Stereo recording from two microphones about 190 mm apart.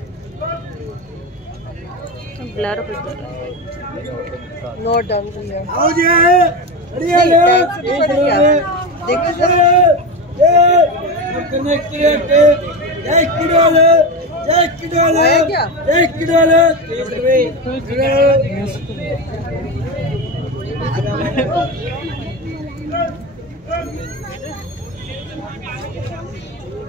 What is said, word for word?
blur हो गया note down किया आओ जी बढ़िया देखो ये कनेक्ट करके एक किलो ले एक किलो ले एक किलो ले तीस रुपए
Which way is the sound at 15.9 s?
40° right (ahead or behind).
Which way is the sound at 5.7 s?
50° right (ahead or behind).